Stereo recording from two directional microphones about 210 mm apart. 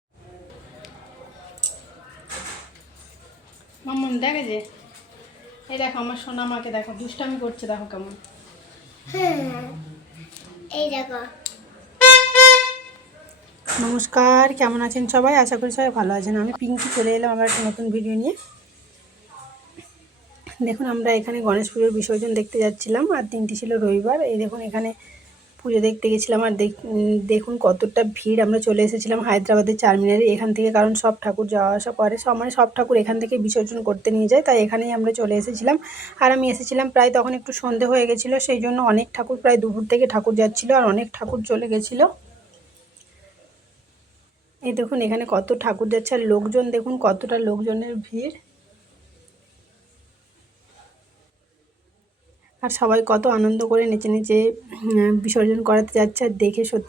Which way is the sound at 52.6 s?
10° right (ahead or behind).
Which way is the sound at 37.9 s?
10° right (ahead or behind).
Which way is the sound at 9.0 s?
15° left (ahead or behind).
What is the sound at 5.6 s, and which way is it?
A woman's voice, 25° left (ahead or behind).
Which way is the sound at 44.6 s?
10° right (ahead or behind).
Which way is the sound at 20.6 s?
10° right (ahead or behind).